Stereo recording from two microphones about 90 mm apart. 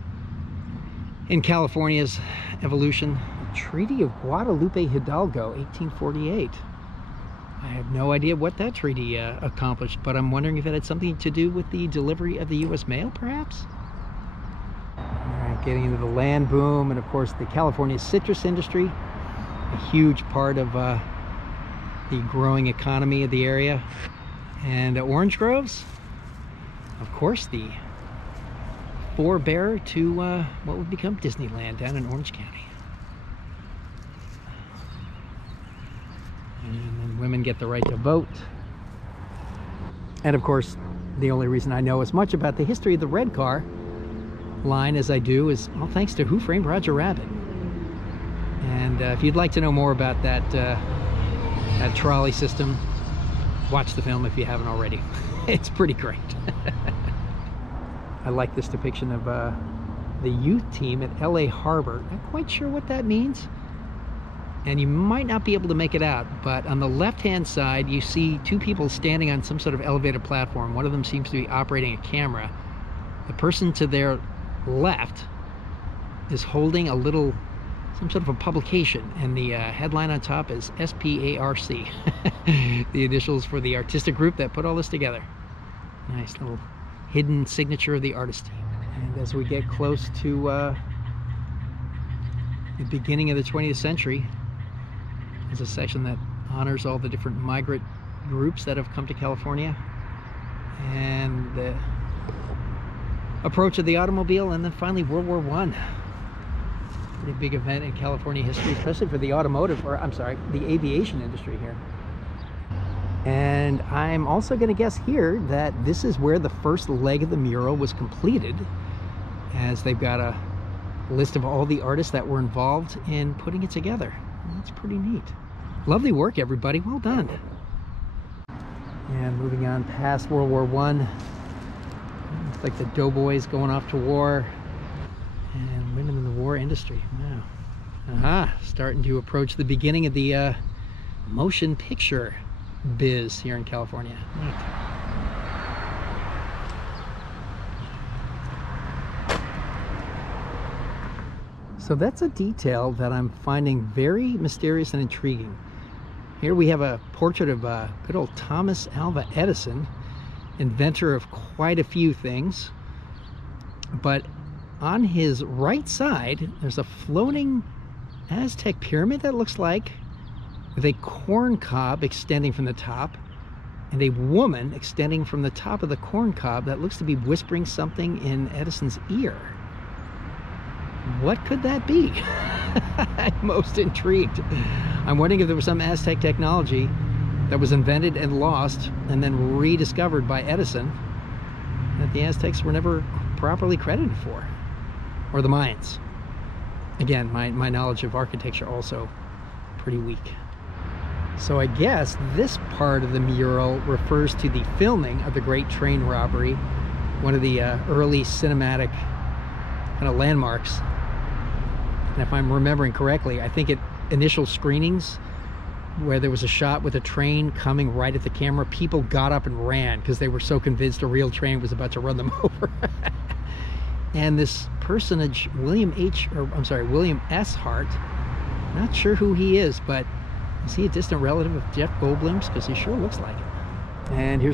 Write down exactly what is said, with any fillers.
in California's evolution. Treaty of Guadalupe Hidalgo, eighteen forty-eight. I have no idea what that treaty uh, accomplished, but I'm wondering if it had something to do with the delivery of the U S mail, perhaps? All right, getting into the land boom, and of course the California citrus industry, a huge part of uh, the growing economy of the area. And uh, orange groves, of course, the forebearer to uh, what would become Disneyland down in Orange County. And then women get the right to vote. And of course, the only reason I know as much about the history of the red car line as I do is, well, thanks to Who Framed Roger Rabbit. And uh, if you'd like to know more about that, uh, that trolley system, watch the film if you haven't already. It's pretty great. I like this depiction of uh, the youth team at L A Harbor. Not quite sure what that means, and you might not be able to make it out, but on the left-hand side you see two people standing on some sort of elevated platform. One of them seems to be operating a camera. The person to their left is holding a little, some sort of a publication, and the uh, headline on top is S P A R C, the initials for the artistic group that put all this together. Nice little hidden signature of the artist. And as we get close to uh, the beginning of the twentieth century, there's a section that honors all the different migrant groups that have come to California, and the approach of the automobile, and then finally World War One. Pretty big event in California history, especially for the automotive, or I'm sorry, the aviation industry here. And I'm also going to guess here that this is where the first leg of the mural was completed, as they've got a list of all the artists that were involved in putting it together. And that's pretty neat. Lovely work, everybody. Well done. And moving on past World War One, looks like the doughboys going off to war, and women in the war industry. Wow. Aha, starting to approach the beginning of the uh, motion picture biz here in California. Neat. So that's a detail that I'm finding very mysterious and intriguing. Here we have a portrait of uh, good old Thomas Alva Edison, inventor of quite a few things, but on his right side there's a floating Aztec pyramid that looks like, with a corn cob extending from the top, and a woman extending from the top of the corn cob that looks to be whispering something in Edison's ear. What could that be? I'm most intrigued. I'm wondering if there was some Aztec technology that was invented and lost and then rediscovered by Edison that the Aztecs were never properly credited for, or the Mayans. Again, my, my knowledge of architecture also pretty weak. So I guess this part of the mural refers to the filming of the Great Train Robbery, one of the uh, early cinematic kind of landmarks. And if I'm remembering correctly, I think at initial screenings where there was a shot with a train coming right at the camera, people got up and ran because they were so convinced a real train was about to run them over. And this personage, William H, or I'm sorry, William S. Hart, not sure who he is, but is he a distant relative of Jeff Goldblum's? Because he sure looks like it. And here's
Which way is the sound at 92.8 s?
25° right (ahead or behind).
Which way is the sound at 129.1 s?
Centre (ahead or behind).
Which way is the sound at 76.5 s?
25° right (ahead or behind).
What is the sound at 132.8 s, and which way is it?
Speech, 25° right (ahead or behind).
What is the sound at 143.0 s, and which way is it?
Vehicle, 25° right (ahead or behind).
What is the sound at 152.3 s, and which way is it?
Speech, 35° right (ahead or behind).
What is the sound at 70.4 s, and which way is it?
Speech, 30° right (ahead or behind).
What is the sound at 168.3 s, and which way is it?
Speech, 25° right (ahead or behind).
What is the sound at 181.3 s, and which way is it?
Speech, 30° right (ahead or behind).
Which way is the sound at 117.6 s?
30° right (ahead or behind).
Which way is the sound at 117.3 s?
30° right (ahead or behind).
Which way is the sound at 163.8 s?
25° right (ahead or behind).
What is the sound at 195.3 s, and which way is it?
Speech, 25° right (ahead or behind).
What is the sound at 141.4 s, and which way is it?
Speech, 25° right (ahead or behind).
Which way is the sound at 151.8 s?
10° left (ahead or behind).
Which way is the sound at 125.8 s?
25° right (ahead or behind).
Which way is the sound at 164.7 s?
30° right (ahead or behind).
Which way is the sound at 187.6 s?
25° right (ahead or behind).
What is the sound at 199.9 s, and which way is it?
Speech, 40° right (ahead or behind).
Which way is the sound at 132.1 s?
5° right (ahead or behind).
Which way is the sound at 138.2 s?
30° right (ahead or behind).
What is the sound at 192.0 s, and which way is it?
Speech, 30° right (ahead or behind).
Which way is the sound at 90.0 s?
30° right (ahead or behind).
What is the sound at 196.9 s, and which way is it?
Speech, 25° right (ahead or behind).